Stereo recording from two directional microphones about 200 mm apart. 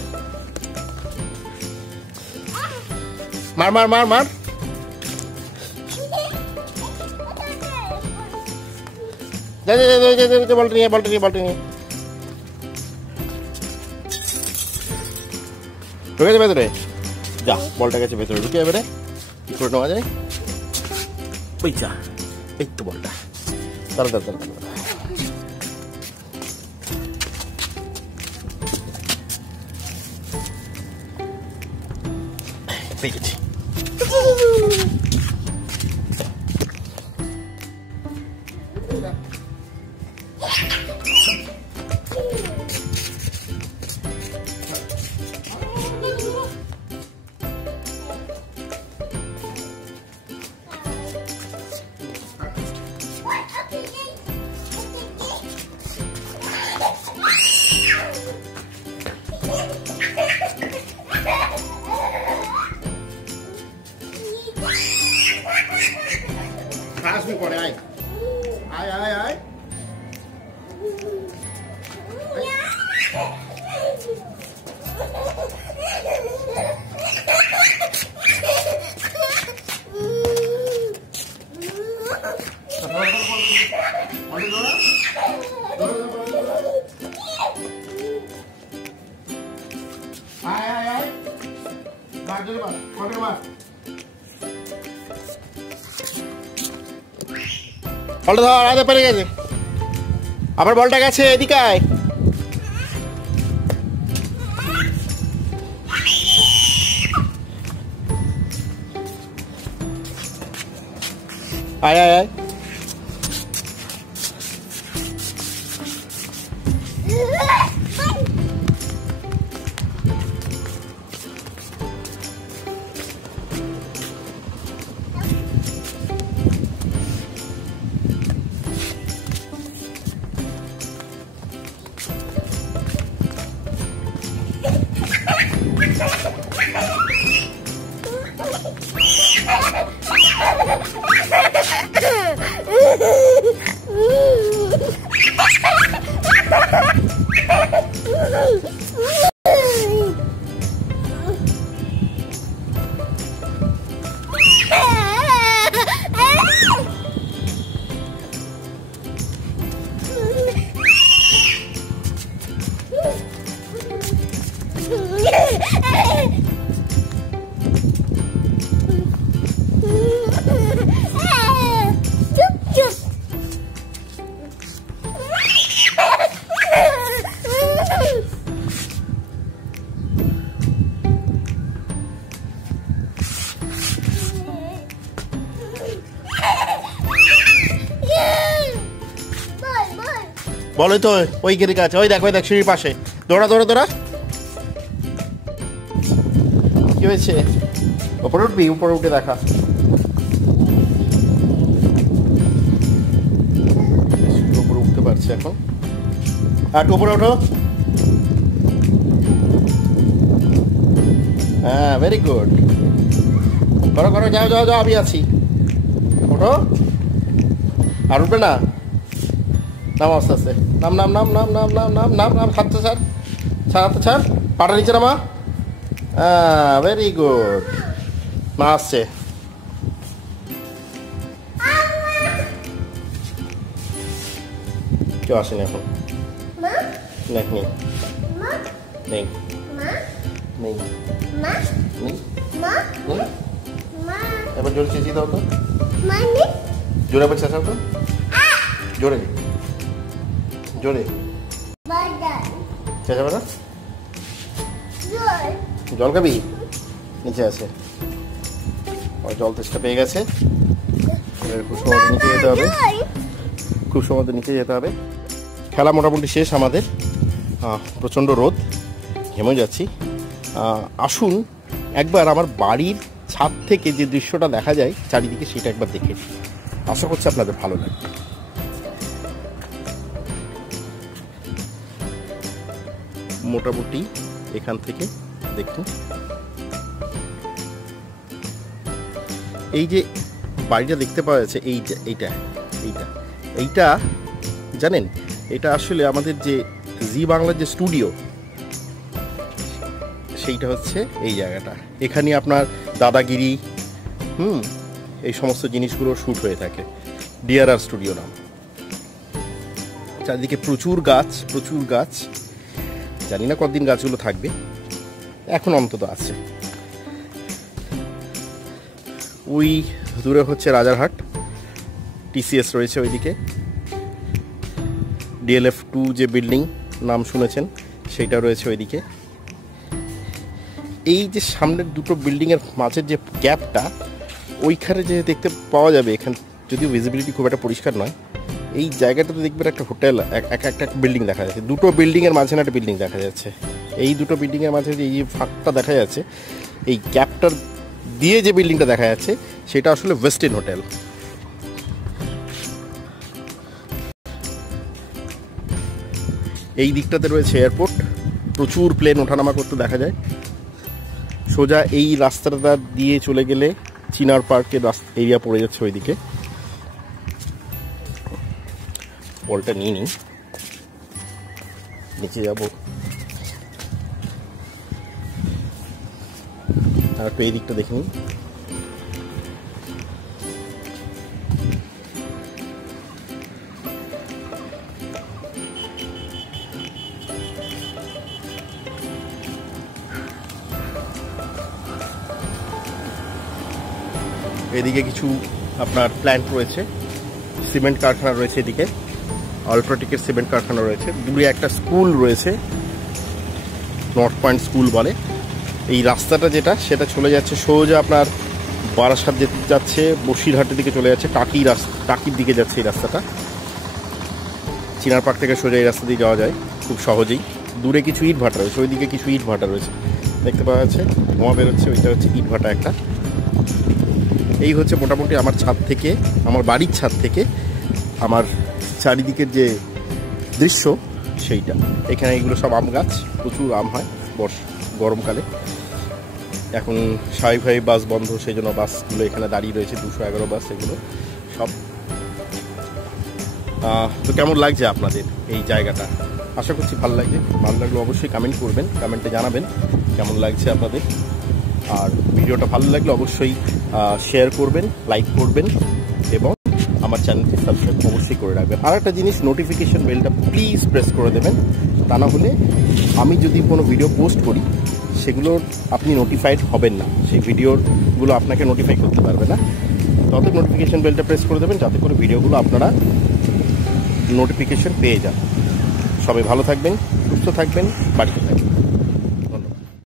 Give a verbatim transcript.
মার মার মার মার যা যা যা যা বলটা নিয়ে বলটা নিয়ে বলটা নিয়ে ঢুকে যাবে ভেতরে যা বলটা গেছে ভেতরে ঢুকে যাবে রে কি করে নেওয়া যায় ওই যা এই তো বলটা দাঁড়া দাঁড়া দাঁড়া পেয়ে গেছি আসবি পরে আয় আয় আয় আয় আয় আয় আয় বাদ দে বাদ পরে বাদ বলটা ধর আরে পড়ে গেছে আবার বলটা গেছে এদিকে আয় আয় আয় আয় বলো তো ওই গিরি কাছে ওই দেখ ওই দেখ সিঁড়ির পাশে দৌড়া দৌড়া দৌড়া কি হয়েছে উপরে উঠবি উপরে উঠে দেখা উপরে উঠতে পারছে এখন আর উপরে ওঠো হ্যাঁ ভেরি গুড করো করো যাও যাও যাও আমি আছি ওঠো আর উঠবে না নাম আস্তে আস্তে নাম নাম নাম নাম নাম নাম নাম নাম নাম ছাড়তে ছাড় ছাড়াতে ছাড় পাটা নিচে নামা হ্যাঁ ভেরি গুড মা আসছে কেউ আসেনি এখন নেই নেই নেই নেই নেই এবার জোরে চেঁচিয়ে দাও তো জোরে এবার চেঁচাও তো জোরে জোরে চেঁচাবে না জল খাবি? নিচে আছে জল, তেষ্টা পেয়ে গেছে। খুব সহজে নিচে যেতে হবে, খুব সহজে নিচে যেতে হবে। খেলা মোটামুটি শেষ আমাদের। প্রচণ্ড রোদ, ঘেমে যাচ্ছি। আসুন একবার আমার বাড়ির ছাদ থেকে যে দৃশ্যটা দেখা যায় চারিদিকে সেটা একবার দেখে, আশা করছি আপনাদের ভালো লাগবে। মোটামুটি এখান থেকে দেখুন, এই যে বাড়িটা দেখতে পাওয়া যাচ্ছে, এইটা এইটা এইটা এইটা জানেন, এটা আসলে আমাদের যে জি বাংলার যে স্টুডিও, সেইটা হচ্ছে এই জায়গাটা। এখানে আপনার দাদাগিরি হুম এই সমস্ত জিনিসগুলো শ্যুট হয়ে থাকে। ডিআরআর স্টুডিও নাম। চারিদিকে প্রচুর গাছ, প্রচুর গাছ। জানি না কতদিন গাছগুলো থাকবে, এখন অন্তত আছে। ওই দূরে হচ্ছে রাজারহাট, টিসিএস রয়েছে ওইদিকে। ডিএলএফ টু যে বিল্ডিং নাম শুনেছেন সেইটা রয়েছে ওইদিকে। এই যে সামনের দুটো বিল্ডিংয়ের মাঝের যে গ্যাপটা, ওইখানে যে দেখতে পাওয়া যাবে, এখানে যদিও ভিজিবিলিটি খুব একটা পরিষ্কার নয়, এই জায়গাটাতে দেখবেন একটা হোটেল, এক একটা বিল্ডিং দেখা যাচ্ছে। দুটো বিল্ডিংয়ের মাঝখানে একটা বিল্ডিং দেখা যাচ্ছে। এই দুটো বিল্ডিংয়ের মাঝে যে এই ফাঁকটা দেখা যাচ্ছে, এই গ্যাপটার দিয়ে যে বিল্ডিংটা দেখা যাচ্ছে সেটা আসলে ওয়েস্টিন হোটেল। এই দিকটাতে রয়েছে এয়ারপোর্ট, প্রচুর প্লেন ওঠানামা করতে দেখা যায়। সোজা এই রাস্তাটা দিয়ে চলে গেলে চিনার পার্কের এরিয়া পড়ে যাচ্ছে ওইদিকে। বলটা নিয়ে নিই, নিচে যাব। আর একটু এই দিকটা দেখে নিন। এদিকে কিছু আপনার প্ল্যান্ট রয়েছে, সিমেন্ট কারখানা রয়েছে এদিকে, আলট্রাটেকের সিমেন্ট কারখানা রয়েছে। দূরে একটা স্কুল রয়েছে, নর্থ পয়েন্ট স্কুল বলে। এই রাস্তাটা যেটা সেটা চলে যাচ্ছে সোজা আপনার বারাসাত যাচ্ছে, বসিরহাটের দিকে চলে যাচ্ছে, টাকি রাস্তা, টাকির দিকে যাচ্ছে এই রাস্তাটা। চিনার পার্ক থেকে সোজা এই রাস্তা দিয়ে যাওয়া যায় খুব সহজেই। দূরে কিছু ইট ভাটা রয়েছে, ওইদিকে কিছু ইট ভাটা রয়েছে দেখতে পাওয়া যাচ্ছে, ধোঁয়া বেরোচ্ছে, ওইটা হচ্ছে ইট ভাটা একটা। এই হচ্ছে মোটামুটি আমার ছাদ থেকে, আমার বাড়ির ছাদ থেকে আমার চারিদিকের যে দৃশ্য সেইটা। এখানে এইগুলো সব আম গাছ, প্রচুর আম হয় বর্ষ গরমকালে। এখন স্বাভাবিকভাবে বাস বন্ধ, সেই জন্য বাসগুলো এখানে দাঁড়িয়ে রয়েছে, দুশো এগারো বাস এগুলো সব। তো কেমন লাগছে আপনাদের এই জায়গাটা? আশা করছি ভালো লাগছে। ভালো লাগলে অবশ্যই কমেন্ট করবেন, কমেন্টে জানাবেন কেমন লাগছে আপনাদের। আর ভিডিওটা ভালো লাগলে অবশ্যই শেয়ার করবেন, লাইক করবেন এবং আমার চ্যানেলকে সাবস্ক্রাইব অবশ্যই করে রাখবেন। আর একটা জিনিস, নোটিফিকেশন বেলটা প্লিজ প্রেস করে দেবেন, তা না হলে আমি যদি কোনো ভিডিও পোস্ট করি সেগুলোর আপনি নোটিফাইড হবেন না, সেই ভিডিওগুলো আপনাকে নোটিফাই করতে পারবে না। তত নোটিফিকেশন বেলটা প্রেস করে দেবেন যাতে করে ভিডিওগুলো আপনারা নোটিফিকেশন পেয়ে যান। সবাই ভালো থাকবেন, সুস্থ থাকবেন, বাড়িতে থাকবেন।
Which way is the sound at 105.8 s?
5° right (ahead or behind).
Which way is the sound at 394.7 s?
Centre (ahead or behind).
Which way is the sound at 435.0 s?
5° right (ahead or behind).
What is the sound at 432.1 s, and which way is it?
Speech, 5° right (ahead or behind).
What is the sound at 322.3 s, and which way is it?
Speech, centre (ahead or behind).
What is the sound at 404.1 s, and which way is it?
Speech, centre (ahead or behind).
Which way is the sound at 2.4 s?
Centre (ahead or behind).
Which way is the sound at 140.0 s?
5° right (ahead or behind).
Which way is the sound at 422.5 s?
Centre (ahead or behind).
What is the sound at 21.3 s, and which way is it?
Music, 10° right (ahead or behind).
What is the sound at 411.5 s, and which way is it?
Speech, 5° right (ahead or behind).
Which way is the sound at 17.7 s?
15° left (ahead or behind).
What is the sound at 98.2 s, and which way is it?
A man's voice, centre (ahead or behind).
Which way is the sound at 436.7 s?
Centre (ahead or behind).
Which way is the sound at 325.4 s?
5° right (ahead or behind).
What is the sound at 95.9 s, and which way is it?
Music, 20° right (ahead or behind).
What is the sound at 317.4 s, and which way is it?
Music, centre (ahead or behind).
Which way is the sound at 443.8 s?
Centre (ahead or behind).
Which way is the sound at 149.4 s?
15° right (ahead or behind).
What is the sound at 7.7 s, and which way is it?
Music, centre (ahead or behind).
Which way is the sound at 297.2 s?
Centre (ahead or behind).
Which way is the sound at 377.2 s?
20° right (ahead or behind).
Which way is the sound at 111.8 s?
5° right (ahead or behind).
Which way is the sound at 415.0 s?
Centre (ahead or behind).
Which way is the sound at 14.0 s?
Centre (ahead or behind).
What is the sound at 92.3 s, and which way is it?
A man's voice, centre (ahead or behind).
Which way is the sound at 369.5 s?
Centre (ahead or behind).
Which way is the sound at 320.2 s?
Centre (ahead or behind).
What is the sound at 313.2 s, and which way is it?
Speech, centre (ahead or behind).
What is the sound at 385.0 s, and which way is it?
Music, centre (ahead or behind).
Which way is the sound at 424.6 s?
Centre (ahead or behind).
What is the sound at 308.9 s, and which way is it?
Music, centre (ahead or behind).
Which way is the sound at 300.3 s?
Centre (ahead or behind).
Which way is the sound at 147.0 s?
Centre (ahead or behind).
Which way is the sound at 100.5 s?
Centre (ahead or behind).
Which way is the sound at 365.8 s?
5° right (ahead or behind).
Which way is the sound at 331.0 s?
5° right (ahead or behind).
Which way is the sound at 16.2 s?
5° right (ahead or behind).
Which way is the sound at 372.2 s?
15° right (ahead or behind).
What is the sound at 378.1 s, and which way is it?
Music, centre (ahead or behind).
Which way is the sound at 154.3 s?
5° right (ahead or behind).